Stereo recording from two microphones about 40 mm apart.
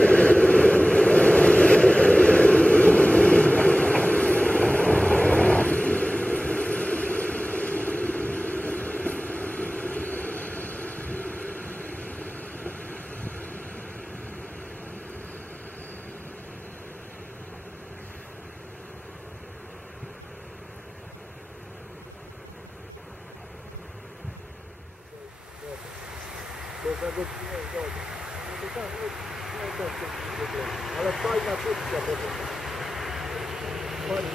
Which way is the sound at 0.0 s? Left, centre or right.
Left.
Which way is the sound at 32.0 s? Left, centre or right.
Centre.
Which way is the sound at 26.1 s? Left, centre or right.
Centre.